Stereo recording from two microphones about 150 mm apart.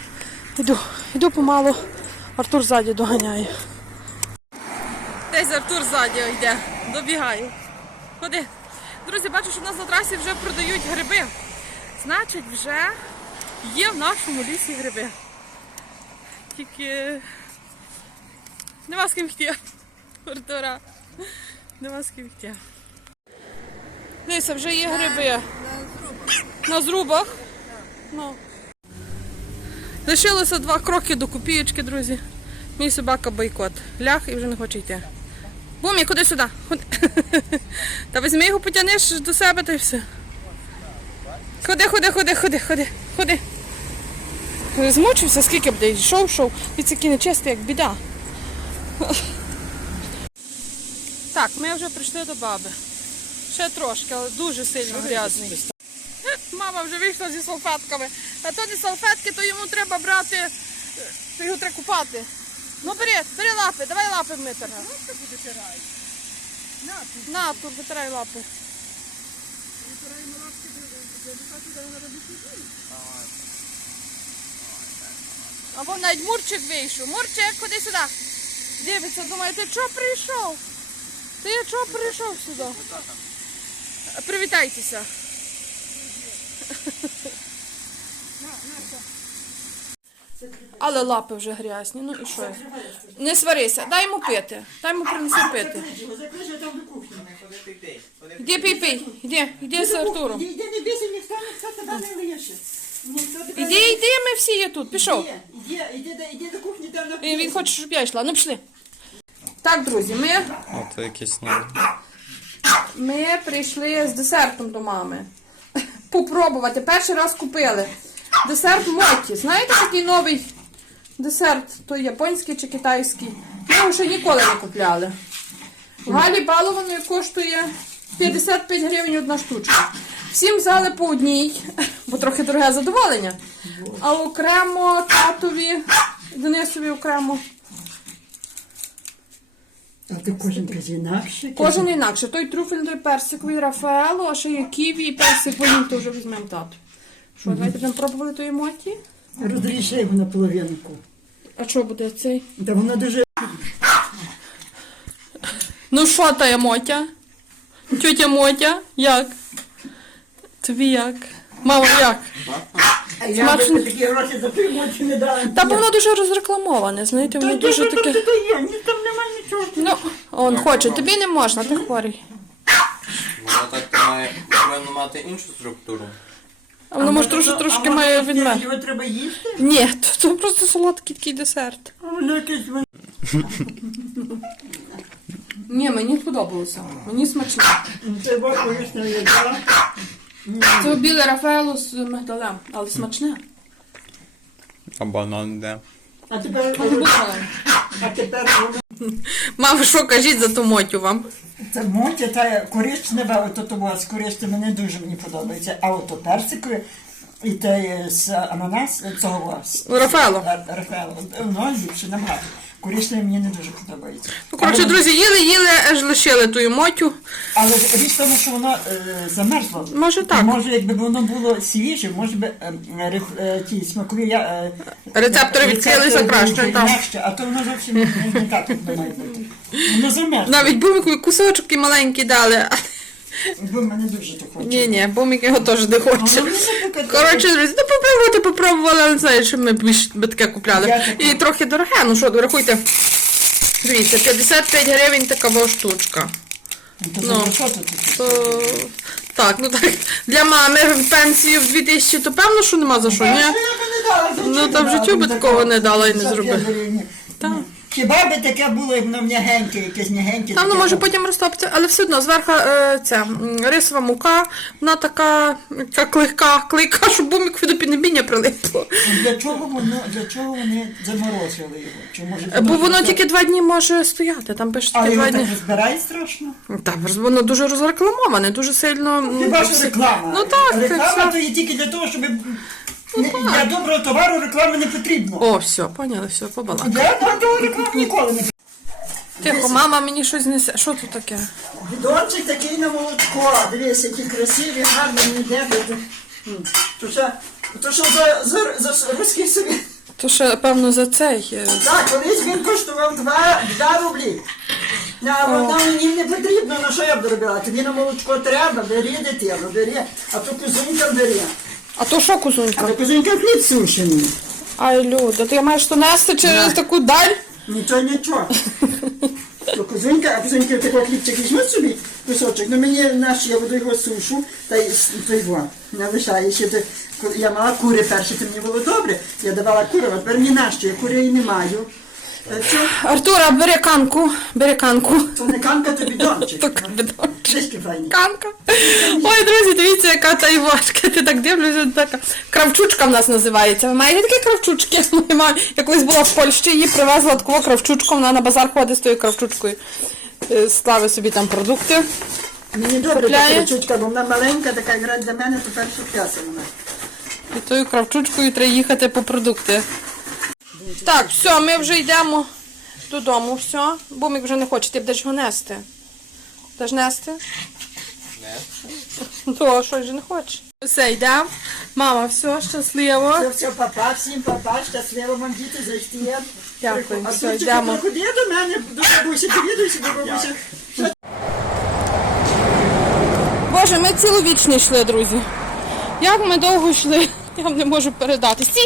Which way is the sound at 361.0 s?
5° left (ahead or behind).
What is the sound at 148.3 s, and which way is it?
Speech, 40° left (ahead or behind).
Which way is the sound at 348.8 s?
10° left (ahead or behind).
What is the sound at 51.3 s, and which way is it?
Speech, centre (ahead or behind).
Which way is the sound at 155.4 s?
Centre (ahead or behind).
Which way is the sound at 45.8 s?
5° left (ahead or behind).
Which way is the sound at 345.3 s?
15° left (ahead or behind).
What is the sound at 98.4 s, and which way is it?
A woman's voice, 5° left (ahead or behind).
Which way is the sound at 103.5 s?
Centre (ahead or behind).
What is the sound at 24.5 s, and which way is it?
A woman's voice, 5° left (ahead or behind).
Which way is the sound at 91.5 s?
Centre (ahead or behind).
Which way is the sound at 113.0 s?
25° left (ahead or behind).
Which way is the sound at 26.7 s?
5° left (ahead or behind).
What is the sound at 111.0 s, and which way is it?
A woman's voice, 5° left (ahead or behind).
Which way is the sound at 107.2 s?
Centre (ahead or behind).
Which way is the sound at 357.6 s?
5° left (ahead or behind).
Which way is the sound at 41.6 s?
Centre (ahead or behind).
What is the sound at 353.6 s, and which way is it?
Speech, 10° right (ahead or behind).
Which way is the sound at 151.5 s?
65° left (ahead or behind).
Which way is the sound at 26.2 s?
65° left (ahead or behind).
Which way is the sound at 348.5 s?
10° right (ahead or behind).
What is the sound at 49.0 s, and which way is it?
Speech, centre (ahead or behind).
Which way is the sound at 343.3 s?
10° left (ahead or behind).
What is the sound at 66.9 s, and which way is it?
Speech, centre (ahead or behind).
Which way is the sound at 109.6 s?
20° left (ahead or behind).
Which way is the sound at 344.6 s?
40° left (ahead or behind).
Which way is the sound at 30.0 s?
Centre (ahead or behind).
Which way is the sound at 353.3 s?
10° left (ahead or behind).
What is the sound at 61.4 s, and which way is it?
Speech, 15° left (ahead or behind).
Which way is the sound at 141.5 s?
30° left (ahead or behind).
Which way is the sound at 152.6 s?
80° right.